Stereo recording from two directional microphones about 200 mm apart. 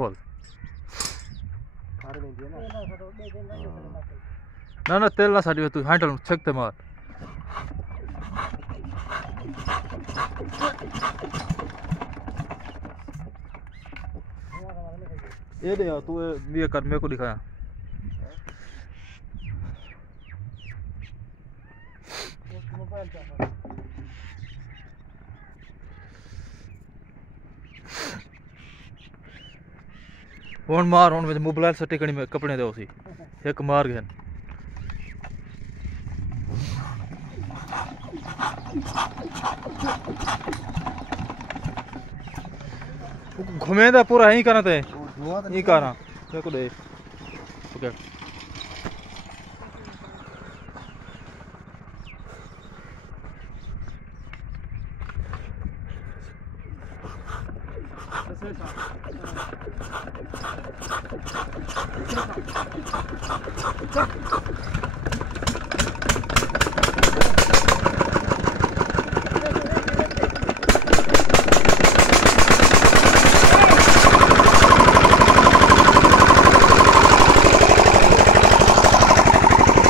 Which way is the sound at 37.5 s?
15° left (ahead or behind).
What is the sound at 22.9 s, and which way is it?
Vehicle, 15° left (ahead or behind).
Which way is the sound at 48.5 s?
40° left (ahead or behind).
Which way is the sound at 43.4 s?
5° left (ahead or behind).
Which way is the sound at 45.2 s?
15° left (ahead or behind).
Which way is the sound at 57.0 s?
Centre (ahead or behind).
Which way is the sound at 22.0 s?
5° right (ahead or behind).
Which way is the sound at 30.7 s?
Centre (ahead or behind).